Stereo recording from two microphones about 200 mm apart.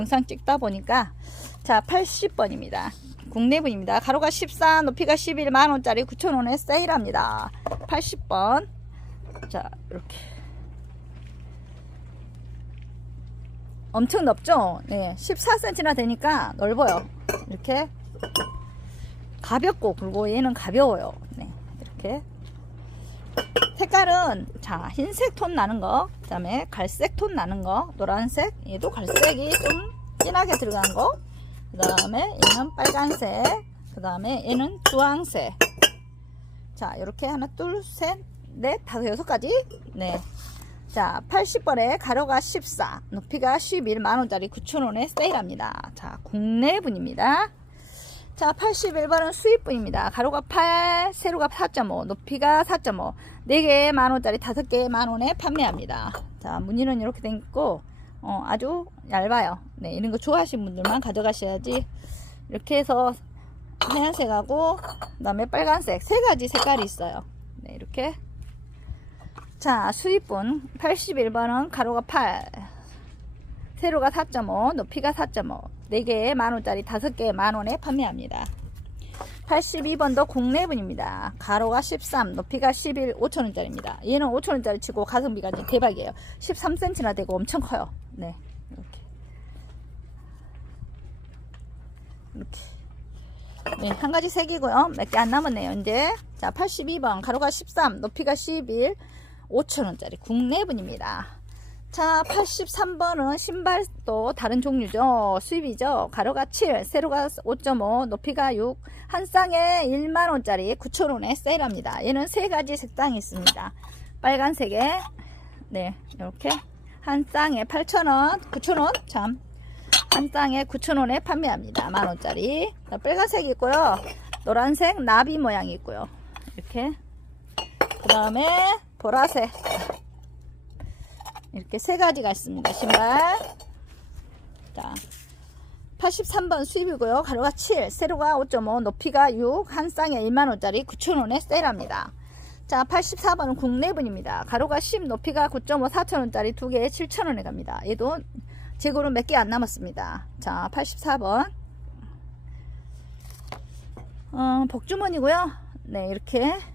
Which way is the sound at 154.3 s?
15° left (ahead or behind).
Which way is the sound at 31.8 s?
25° left (ahead or behind).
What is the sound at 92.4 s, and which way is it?
A woman's voice, 15° left (ahead or behind).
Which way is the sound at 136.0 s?
20° left (ahead or behind).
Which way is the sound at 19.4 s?
Centre (ahead or behind).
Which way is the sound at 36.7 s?
15° left (ahead or behind).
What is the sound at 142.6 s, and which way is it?
A woman's voice, 15° left (ahead or behind).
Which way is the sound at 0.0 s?
Centre (ahead or behind).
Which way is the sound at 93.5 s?
15° left (ahead or behind).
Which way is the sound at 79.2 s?
15° left (ahead or behind).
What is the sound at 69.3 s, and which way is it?
Speech, 15° left (ahead or behind).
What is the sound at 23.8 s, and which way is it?
A woman's voice, 15° left (ahead or behind).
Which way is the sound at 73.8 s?
10° left (ahead or behind).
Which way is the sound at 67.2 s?
5° left (ahead or behind).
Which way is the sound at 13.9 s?
10° left (ahead or behind).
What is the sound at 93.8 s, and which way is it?
A woman's voice, 20° left (ahead or behind).